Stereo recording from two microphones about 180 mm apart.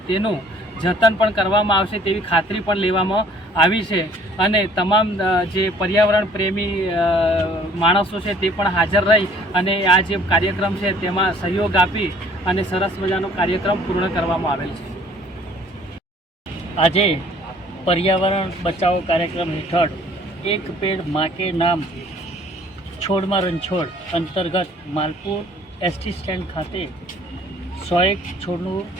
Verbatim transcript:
તેનું જતન પણ કરવામાં આવશે તેવી ખાતરી પણ લેવામાં આવી છે અને તમામ જે પર્યાવરણ પ્રેમી માણસો છે તે પણ હાજર રહી અને આ જે કાર્યક્રમ છે તેમાં સહયોગ આપી અને સરસ મજાનો કાર્યક્રમ પૂર્ણ કરવામાં આવેલ છે. આજે પર્યાવરણ બચાવો કાર્યક્રમ હેઠળ એક પેડ માં કે નામ છોડમાં રણછોડ અંતર્ગત માલપુર એસટી સ્ટેન્ડ ખાતે સો એક છોડનું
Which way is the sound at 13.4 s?
30° left (ahead or behind).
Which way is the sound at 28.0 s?
30° left (ahead or behind).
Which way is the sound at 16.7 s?
35° left (ahead or behind).